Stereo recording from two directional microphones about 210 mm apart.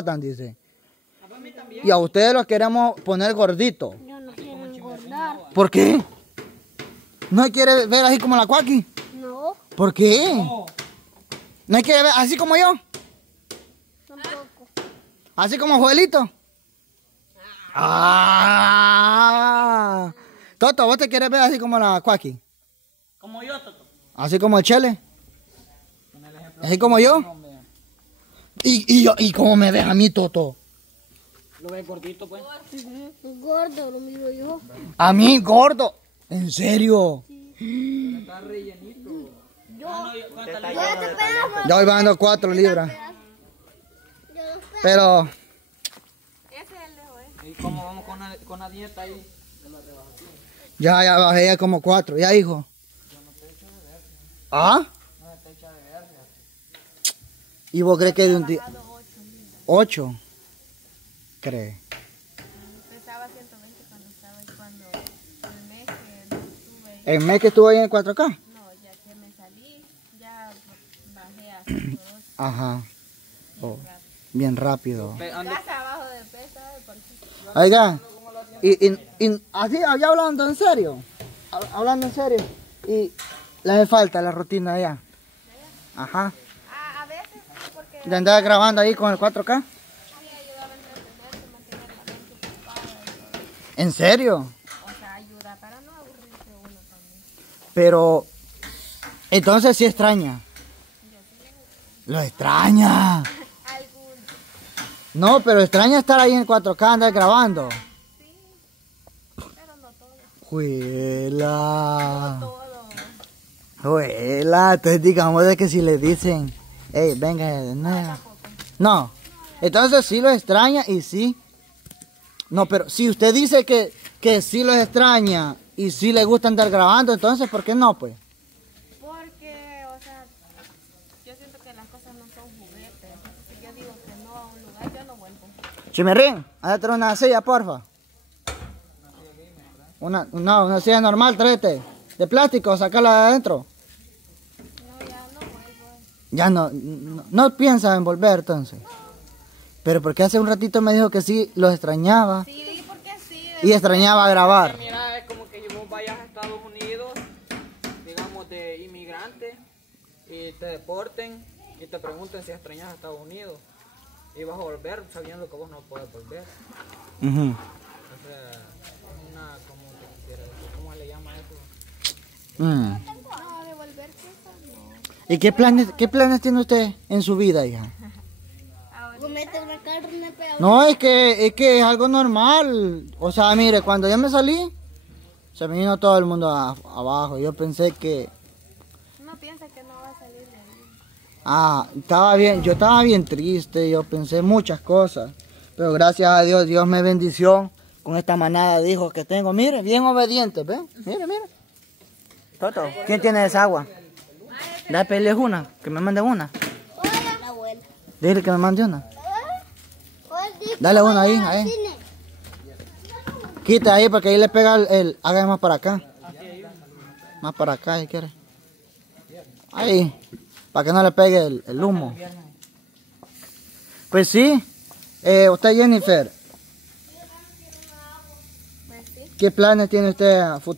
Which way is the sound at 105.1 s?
20° right (ahead or behind).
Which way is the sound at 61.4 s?
30° right (ahead or behind).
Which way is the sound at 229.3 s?
20° right (ahead or behind).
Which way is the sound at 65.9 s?
55° right (ahead or behind).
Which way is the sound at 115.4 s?
20° right (ahead or behind).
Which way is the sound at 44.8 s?
45° right (ahead or behind).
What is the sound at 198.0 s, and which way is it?
Speech, 30° left (ahead or behind).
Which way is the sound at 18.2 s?
45° right (ahead or behind).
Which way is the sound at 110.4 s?
20° right (ahead or behind).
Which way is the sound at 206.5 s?
50° right (ahead or behind).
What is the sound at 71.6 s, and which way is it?
Speech, 35° right (ahead or behind).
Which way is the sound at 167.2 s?
30° right (ahead or behind).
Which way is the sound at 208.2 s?
15° right (ahead or behind).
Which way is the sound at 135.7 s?
10° right (ahead or behind).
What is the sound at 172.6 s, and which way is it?
Speech, 45° right (ahead or behind).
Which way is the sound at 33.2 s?
45° left (ahead or behind).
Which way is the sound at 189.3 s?
10° right (ahead or behind).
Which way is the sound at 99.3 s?
25° right (ahead or behind).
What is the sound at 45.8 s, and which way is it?
Vehicle, 40° right (ahead or behind).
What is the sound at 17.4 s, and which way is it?
Groan, 45° right (ahead or behind).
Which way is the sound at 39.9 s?
30° right (ahead or behind).